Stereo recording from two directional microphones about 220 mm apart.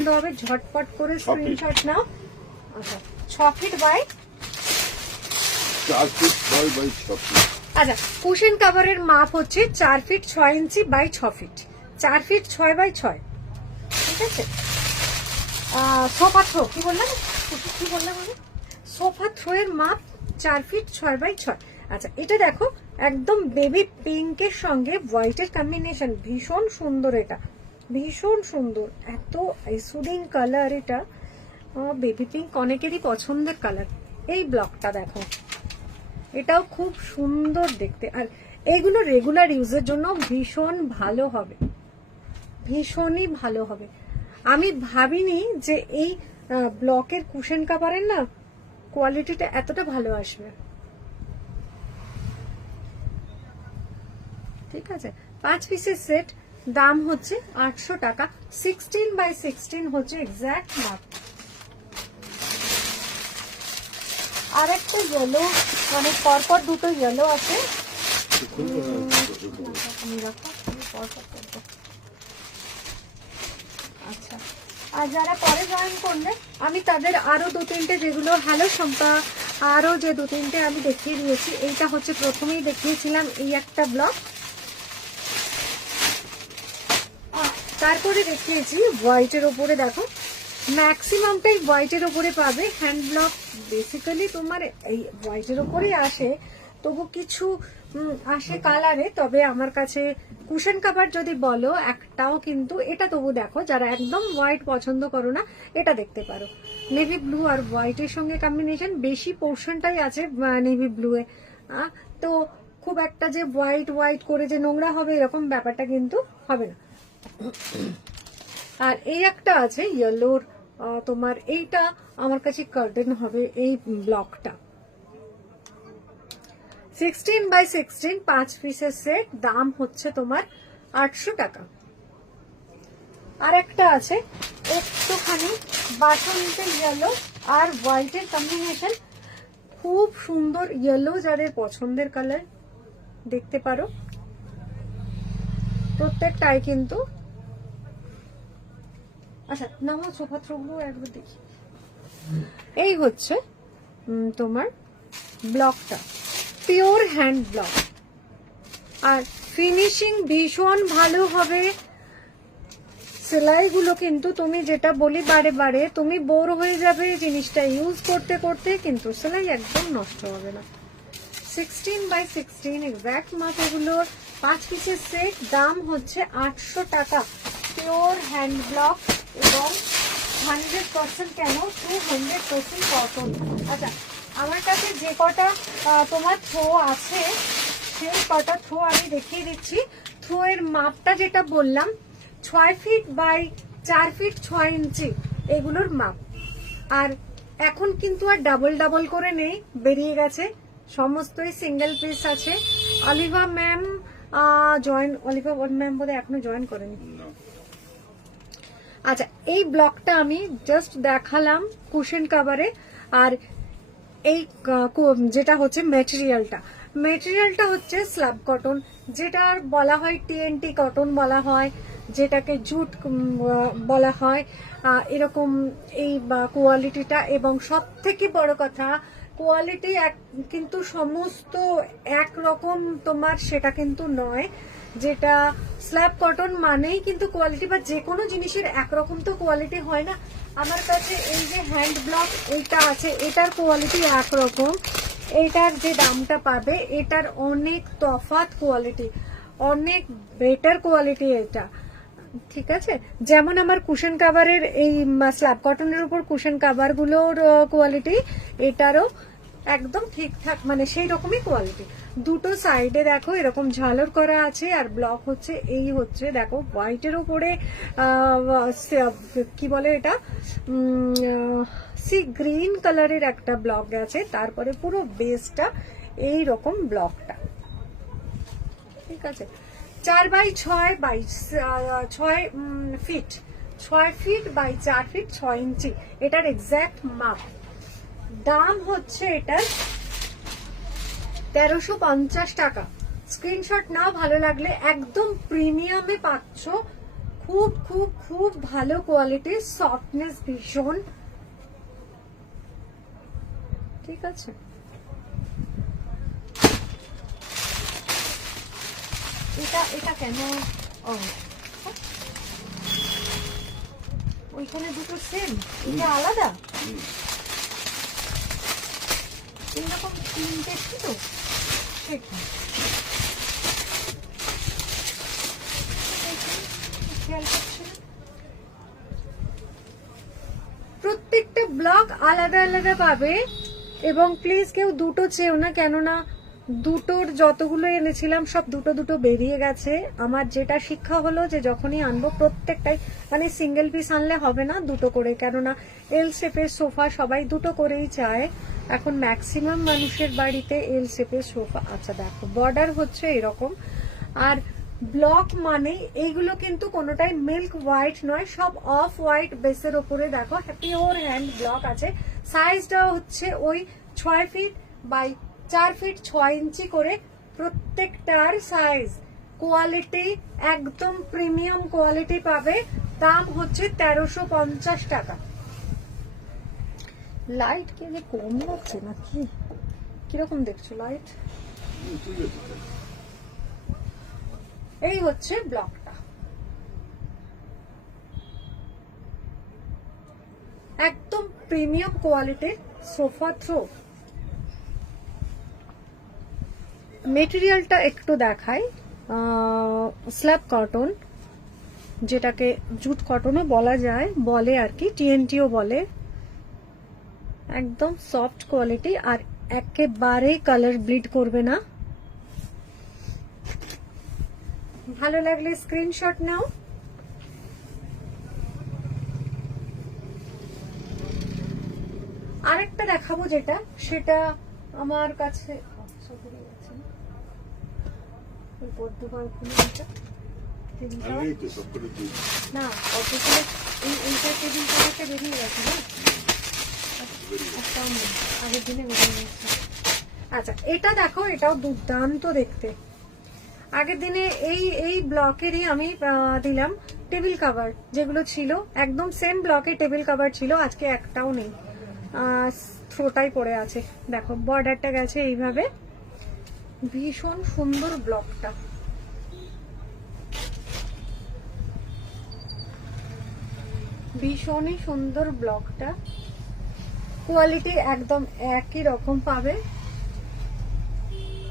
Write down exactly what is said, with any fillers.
হবে ঝটপট করে স্ক্রিনশট নাও। আচ্ছা ছয় ফিট বাই চার ফিট ছয় বাই ছয় ফিট। আচ্ছা কুশন কভারের মাপ হচ্ছে চার ফিট ছয় ইঞ্চি বাই ছয় ফিট, চার ফিট ছয় বাই ছয়। ঠিক আছে। সোফা থ্রো কি বললাম কি বললাম আমি সোফা থ্রো এর মাপ চার ফিট ছয় বাই ছয়। আচ্ছা এটা দেখো একদম বেবি পিঙ্কের সঙ্গে হোয়াইটের কম্বিনেশন, ভীষণ সুন্দর, এটা ভীষণ সুন্দর, এত সুদিং কালার। এটা বেবি পিঙ্ক অনেকেরই পছন্দের কালার। এই ব্লকটা দেখো, এটাও খুব সুন্দর দেখতে, আর এইগুলো রেগুলার ইউজের জন্য ভীষণ ভালো হবে, ভীষণই ভালো হবে। আমি ভাবিনি যে এই ব্লকের কুশন কাভারের না কোয়ালিটিটা এতটা ভালো আসবে। ঠিক আছে, পাঁচ পিসের সেট, দাম হচ্ছে আটশো টাকা। সিক্সটিন বাই সিক্সটিন হচ্ছে এক্সাক্ট মাপ। আর একটা ইয়েলো, মানে পরপর দুটো ইয়েলো আছে। আচ্ছা, আর যারা পরে জয়েন করলে আমি তাদের আরো দু তিনটে যেগুলো, হ্যালো শম্পা, আরো যে দু তিনটে আমি দেখিয়ে দিয়েছি। এইটা হচ্ছে প্রথমেই দেখিয়েছিলাম এই একটা ব্লক, তারপরে দেখিয়েছি হোয়াইটের ওপরে। দেখো ম্যাক্সিমামটাই হোয়াইটের ওপরে পাবে। হ্যান্ড ব্লক বেসিক্যালি তোমার এই হোয়াইটের ওপরেই আসে, তবু কিছু আসে কালারে। তবে আমার কাছে কুশন কাভার যদি বলো একটাও কিন্তু, এটা তবু দেখো যারা একদম হোয়াইট পছন্দ করো না, এটা দেখতে পারো। নেভি ব্লু আর হোয়াইটের সঙ্গে কম্বিনেশন, বেশি পোর্শনটাই আছে নেভি ব্লু এ, তো খুব একটা যে হোয়াইট হোয়াইট করে যে নোংরা হবে এরকম ব্যাপারটা কিন্তু হবে না। আর এই একটা আছে ইয়েলোর, তোমার এইটা আমার কাছে কার্টেন হবে এই ব্লকটা। সিক্সটিন বাই সিক্সটিন পাঁচ পিসের সেট, দাম হচ্ছে তোমার আটশো টাকা। আর একটা আছে একটুখানি বাসন্তী ইয়েলো আর হোয়াইটের কম্বিনেশন, খুব সুন্দর ইয়েলো, যাদের পছন্দের কালার দেখতে পারো। প্রত্যেকটাই কিন্তু। আচ্ছা নামো সোফা থ্রোগুলো একবার দেখি। এই হচ্ছে তোমার ব্লকটা, পিওর হ্যান্ড ব্লক, আর ফিনিশিং ভীষণ ভালো হবে। সেলাইগুলো কিন্তু তুমি যেটা বলি বারে বারে, তুমি বোর হয়ে যাবে জিনিসটা ইউজ করতে করতে, কিন্তু সেলাই একদম নষ্ট হবে না। সিক্সটিন বাই সিক্সটিন এক্সাক্ট মাপ এগুলোর। পাঁচ পিসের সেট, দাম হচ্ছে আটশো টাকা। পিওর হ্যান্ড ব্লক এবং হান্ড্রেড পার্সেন্ট কেন টু হান্ড্রেড পার্সেন্ট কটন। আচ্ছা আমার কাছে যে কটা তোমার থ্রো আছে সেই কটা থ্রো আমি দেখিয়ে দিচ্ছি। থ্রো এর মাপটা যেটা বললাম ছয় ফিট বাই চার ফিট ছয় ইঞ্চি এগুলোর মাপ। আর এখন কিন্তু আর ডাবল ডাবল করে নেই, বেরিয়ে গেছে, সমস্তই সিঙ্গেল পিস আছে। Aliva ma'am join, Aliva ma'am বোধহয় এখনো জয়েন করেনি। আচ্ছা এই ব্লকটা আমি জাস্ট দেখালাম কুশন কাভারে। আর এই যেটা হচ্ছে মেটেরিয়ালটা, মেটেরিয়ালটা হচ্ছে স্ল্যাব কটন, যেটা বলা হয় টিএনটি কটন বলা হয়, যেটাকে জুট বলা হয়, এরকম এই কোয়ালিটিটা। এবং সব থেকে বড় কথা কোয়ালিটি এক, কিন্তু সমস্ত একরকম তোমার সেটা কিন্তু নয়। যেটা স্ল্যাব কটন মানেই কিন্তু কোয়ালিটি, বা যে কোনো জিনিসের একরকম তো কোয়ালিটি হয় না। আমার কাছে এই যে হ্যান্ড ব্লক এইটা আছে, এটার কোয়ালিটি একরকম, এটার যে দামটা পাবে এটার অনেক তফাৎ কোয়ালিটি, অনেক বেটার কোয়ালিটি এটা। ঠিক আছে, যেমন আমার কুশন কাভারের এই স্ল্যাব কটনের উপর কুশন কাভার গুলোর কোয়ালিটি, এটারও একদম ঠিকঠাক মানে সেই রকমই কোয়ালিটি। দুটো সাইডে দেখো এরকম ঝালর করা আছে, আর ব্লক হচ্ছে এই হচ্ছে দেখো হোয়াইটের উপরে কি বলে এটা সি গ্রিন কালারের একটা ব্লক গেছে, তারপরে পুরো বেসটা এই রকম ব্লকটা। ঠিক আছে, চার বাই ছয় বাই ছয় ফিট ছয় ফিট বাই চার ফিট ছয় ইঞ্চি এটার এক্সাক্ট মাপ। দাম হচ্ছে এটার তেরোশো পঞ্চাশ টাকা। স্ক্রিনশট নাও, ভালো লাগলে একদম প্রিমিয়ামে পাচ্ছ, খুব খুব খুব ভালো কোয়ালিটির, সফটনেস ভীষণ। ঠিক আছে, এটা এটা কেন ওইখানে দুটো সেম, এটা আলাদা, এইরকম তিনটে ছিল প্রত্যেকটা ব্লক আলাদা আলাদা পাবে। এবং প্লিজ কেউ দুটো চেও না, কেননা দুটোর যতগুলো এনেছিলাম সব দুটো দুটো বেরিয়ে গেছে। আমার যেটা শিক্ষা হলো যে যখনই আনবো প্রত্যেকটাই মানে সিঙ্গেল পিস আনলে হবে না, দুটো করে, কেননা এল শেপের সোফা সবাই দুটো করেই চায়। এখন ম্যাক্সিমাম মানুষের বাড়িতে এল শেপের সোফা। আচ্ছা দেখো বর্ডার হচ্ছে এরকম, আর ব্লক মানে এইগুলো কিন্তু কোনোটাই মিল্ক হোয়াইট নয়, সব অফ হোয়াইট বেসের ওপরে দেখো পিওর হ্যান্ড ব্লক আছে। সাইজটা হচ্ছে ওই ছয় ফিট বাই চার ফিট ছয় ইঞ্চি করে প্রত্যেকটার সাইজ। কোয়ালিটি একদম প্রিমিয়াম কোয়ালিটি পাবে। দাম হচ্ছে তেরোশো পঞ্চাশ টাকা। লাইট কে যে কম লাগছে নাকি, কিরকম দেখছো লাইট? এই হচ্ছে ব্লকটা, একদম প্রিমিয়াম কোয়ালিটির সোফা থ্রো। মেটেরিয়ালটা একটু দেখাই, স্ল্যাব কটন, যেটাকে জুট কটনও বলা যায়, বলে আর কি, টিএনটিও বলে। একদম সফট কোয়ালিটি, আর একেবারে কালার ব্লিড করবে না। ভালো লাগলে স্ক্রিনশট নাও। আরেকটা দেখাবো যেটা, সেটা আমার কাছে না, এইটা টেবিল কাভারটা বেরিয়ে গেছে না, আগের দিনে বেরিয়ে গেছে। আচ্ছা এটা দেখো, এটাও দুর্দান্ত দেখতে। আগের দিনে এই এই ব্লকেরই আমি দিলাম টেবিল কাভার, যেগুলো ছিল একদম সেম ব্লকে টেবিল কাভার ছিল, আজকে একটাও নেই, থ্রোটাই পড়ে আছে। দেখো বর্ডারটা গেছে এইভাবে, ভীষণ সুন্দর ব্লকটা। ভীষণই সুন্দর ব্লকটা, কোয়ালিটি একদম একই রকম পাবে।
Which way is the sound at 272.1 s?
15° left (ahead or behind).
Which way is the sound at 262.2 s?
15° left (ahead or behind).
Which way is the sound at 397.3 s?
15° left (ahead or behind).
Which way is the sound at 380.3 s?
15° left (ahead or behind).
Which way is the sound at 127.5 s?
15° left (ahead or behind).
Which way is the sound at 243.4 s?
15° left (ahead or behind).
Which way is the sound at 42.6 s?
15° left (ahead or behind).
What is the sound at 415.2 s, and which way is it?
A woman's voice, 10° left (ahead or behind).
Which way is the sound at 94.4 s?
15° left (ahead or behind).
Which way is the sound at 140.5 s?
15° left (ahead or behind).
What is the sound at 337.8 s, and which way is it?
A woman's voice, 15° left (ahead or behind).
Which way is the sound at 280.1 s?
15° left (ahead or behind).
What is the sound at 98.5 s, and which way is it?
A woman's voice, 15° left (ahead or behind).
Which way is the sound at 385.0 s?
15° left (ahead or behind).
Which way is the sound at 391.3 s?
15° left (ahead or behind).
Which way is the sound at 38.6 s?
15° left (ahead or behind).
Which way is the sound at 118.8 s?
20° left (ahead or behind).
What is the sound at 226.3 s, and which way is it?
Speech, 15° left (ahead or behind).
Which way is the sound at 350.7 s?
15° left (ahead or behind).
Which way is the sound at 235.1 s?
15° left (ahead or behind).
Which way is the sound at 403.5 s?
Centre (ahead or behind).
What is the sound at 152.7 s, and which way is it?
A woman's voice, 20° left (ahead or behind).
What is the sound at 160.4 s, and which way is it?
Speech, 15° left (ahead or behind).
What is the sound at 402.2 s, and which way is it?
A woman's voice, 15° left (ahead or behind).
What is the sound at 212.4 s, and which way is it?
A woman's voice, 20° left (ahead or behind).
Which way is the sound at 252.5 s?
20° left (ahead or behind).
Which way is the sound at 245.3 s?
10° left (ahead or behind).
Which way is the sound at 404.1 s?
15° left (ahead or behind).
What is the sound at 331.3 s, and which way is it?
A woman's voice, 15° left (ahead or behind).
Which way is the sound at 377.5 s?
15° left (ahead or behind).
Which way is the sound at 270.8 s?
20° left (ahead or behind).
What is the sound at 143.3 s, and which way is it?
Speech, 15° left (ahead or behind).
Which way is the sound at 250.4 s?
15° left (ahead or behind).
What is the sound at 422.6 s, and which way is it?
A woman's voice, 15° left (ahead or behind).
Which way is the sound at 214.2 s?
20° left (ahead or behind).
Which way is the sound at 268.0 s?
15° left (ahead or behind).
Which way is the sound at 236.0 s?
15° left (ahead or behind).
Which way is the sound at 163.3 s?
15° left (ahead or behind).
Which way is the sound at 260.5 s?
15° left (ahead or behind).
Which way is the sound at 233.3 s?
15° left (ahead or behind).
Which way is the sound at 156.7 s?
15° left (ahead or behind).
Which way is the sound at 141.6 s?
15° left (ahead or behind).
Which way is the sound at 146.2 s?
20° left (ahead or behind).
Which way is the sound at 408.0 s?
15° left (ahead or behind).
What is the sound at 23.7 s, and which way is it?
Speech, 15° left (ahead or behind).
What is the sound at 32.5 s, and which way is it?
A woman's voice, 20° left (ahead or behind).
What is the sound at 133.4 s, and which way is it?
A woman's voice, 20° left (ahead or behind).